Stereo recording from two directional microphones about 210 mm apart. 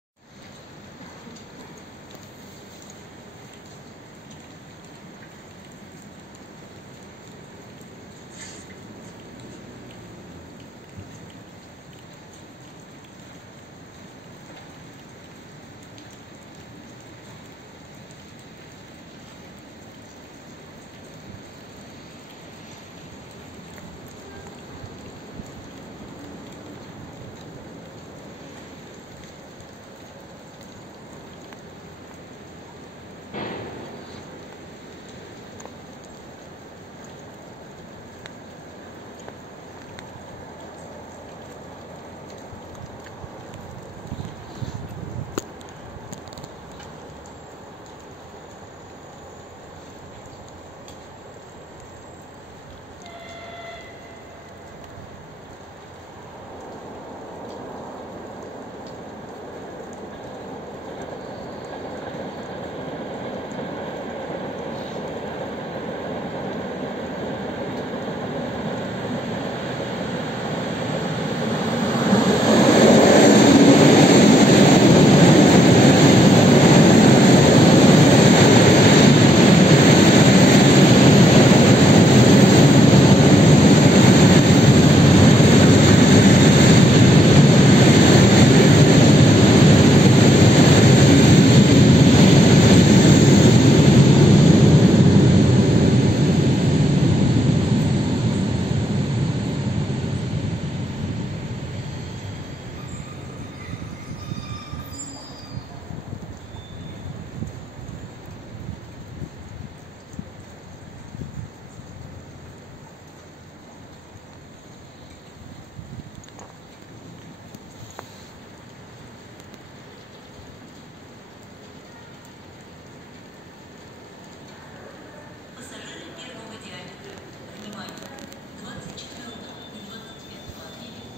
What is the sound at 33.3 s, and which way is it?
Vehicle, 40° left (ahead or behind).